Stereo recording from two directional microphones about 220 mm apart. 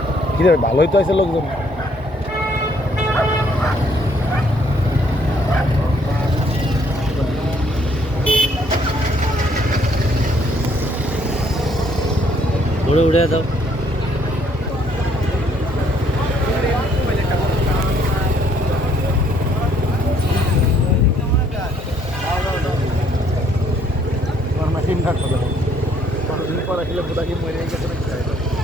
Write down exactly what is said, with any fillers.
কি রে ভালোই তো আছে লোকজন উড়ে উড়ে দাও সিম কাট করে কতদিন পর আসলে বোধ হয় মরে গেছে।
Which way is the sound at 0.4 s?
55° left (ahead or behind).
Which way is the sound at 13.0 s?
30° left (ahead or behind).